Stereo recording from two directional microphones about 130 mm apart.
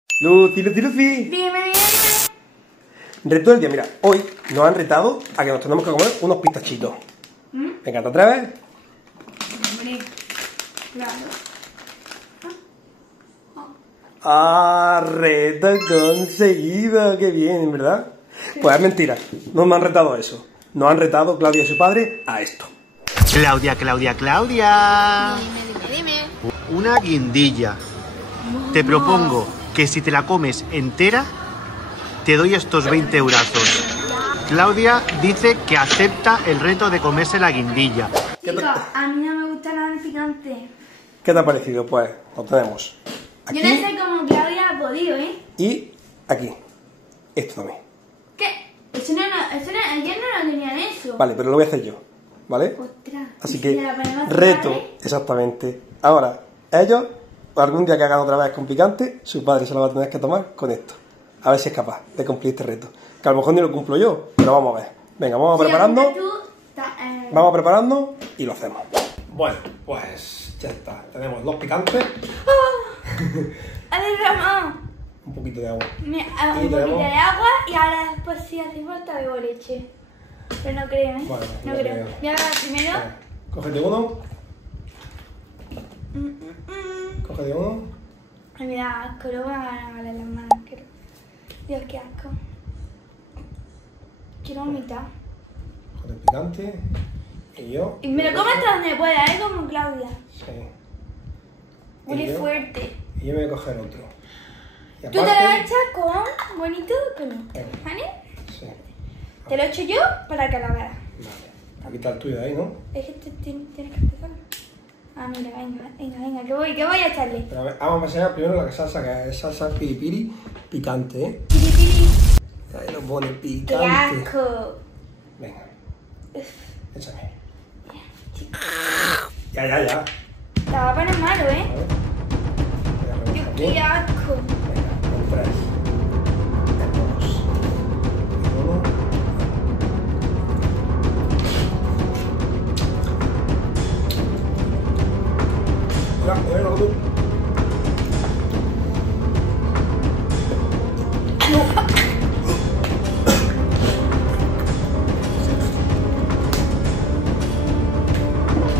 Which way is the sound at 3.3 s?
10° right (ahead or behind).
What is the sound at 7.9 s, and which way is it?
Speech, 10° right (ahead or behind).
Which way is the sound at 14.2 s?
20° right (ahead or behind).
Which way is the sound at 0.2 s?
15° right (ahead or behind).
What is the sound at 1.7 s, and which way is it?
Spray, centre (ahead or behind).